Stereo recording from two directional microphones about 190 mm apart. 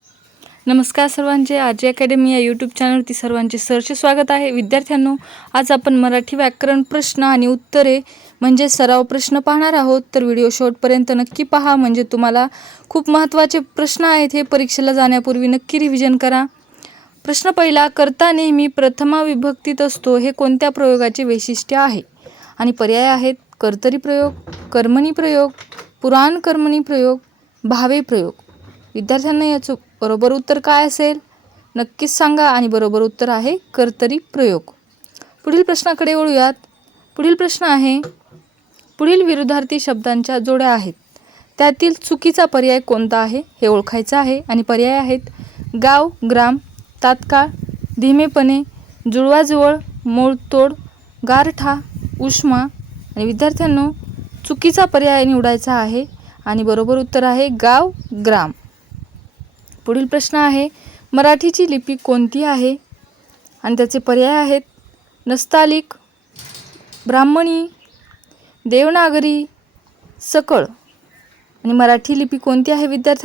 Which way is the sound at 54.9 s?
15° right (ahead or behind).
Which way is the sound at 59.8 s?
5° right (ahead or behind).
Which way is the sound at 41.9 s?
10° right (ahead or behind).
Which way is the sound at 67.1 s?
10° right (ahead or behind).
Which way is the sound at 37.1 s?
10° right (ahead or behind).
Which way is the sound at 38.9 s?
5° right (ahead or behind).